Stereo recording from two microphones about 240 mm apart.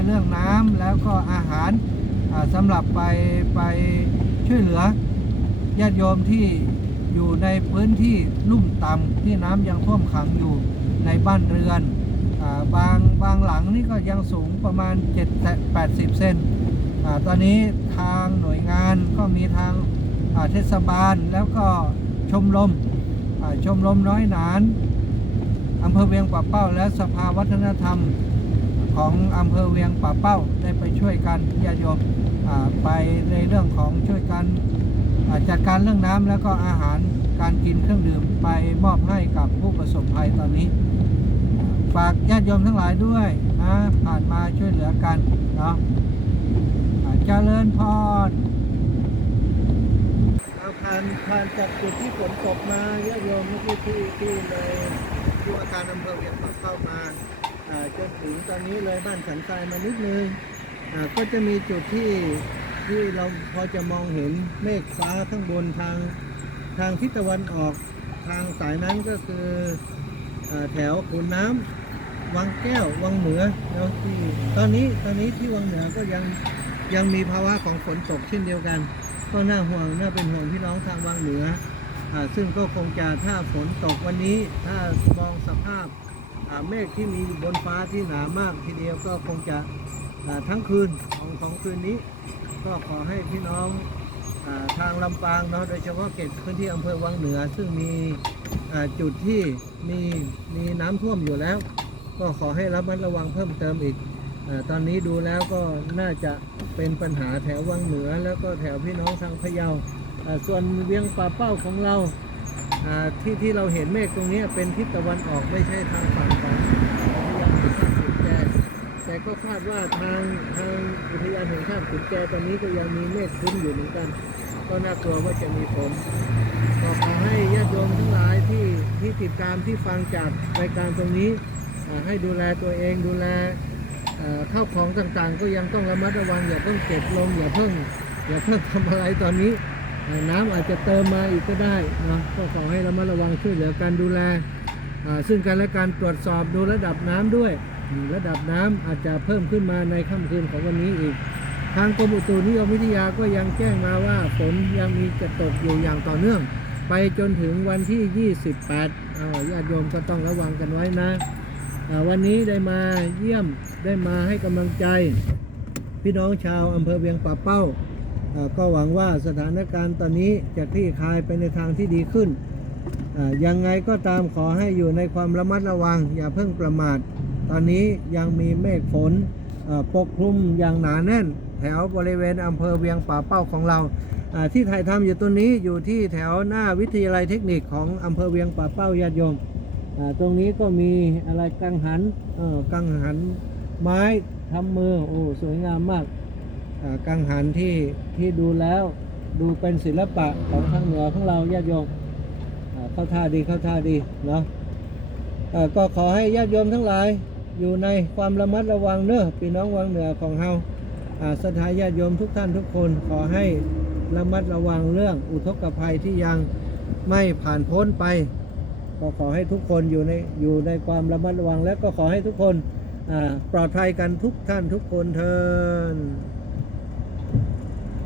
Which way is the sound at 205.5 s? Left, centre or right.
Right.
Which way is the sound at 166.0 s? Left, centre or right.
Right.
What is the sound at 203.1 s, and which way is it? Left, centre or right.
Speech, right.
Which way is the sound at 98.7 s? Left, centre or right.
Right.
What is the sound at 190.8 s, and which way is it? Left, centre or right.
Speech, right.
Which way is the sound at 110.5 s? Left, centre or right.
Right.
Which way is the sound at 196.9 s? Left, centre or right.
Right.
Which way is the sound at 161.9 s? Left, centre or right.
Right.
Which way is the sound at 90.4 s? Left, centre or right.
Right.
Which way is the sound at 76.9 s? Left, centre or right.
Right.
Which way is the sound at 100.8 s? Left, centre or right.
Right.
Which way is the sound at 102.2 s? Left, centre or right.
Right.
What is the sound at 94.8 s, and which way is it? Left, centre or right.
Speech, right.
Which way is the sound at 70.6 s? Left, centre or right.
Right.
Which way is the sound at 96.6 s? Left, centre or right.
Right.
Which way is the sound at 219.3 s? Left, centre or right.
Right.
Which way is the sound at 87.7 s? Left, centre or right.
Right.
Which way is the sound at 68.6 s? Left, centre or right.
Right.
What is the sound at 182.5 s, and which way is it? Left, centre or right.
Speech, right.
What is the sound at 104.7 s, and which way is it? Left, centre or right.
Speech, right.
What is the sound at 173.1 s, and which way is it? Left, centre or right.
Speech, right.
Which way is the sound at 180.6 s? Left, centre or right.
Right.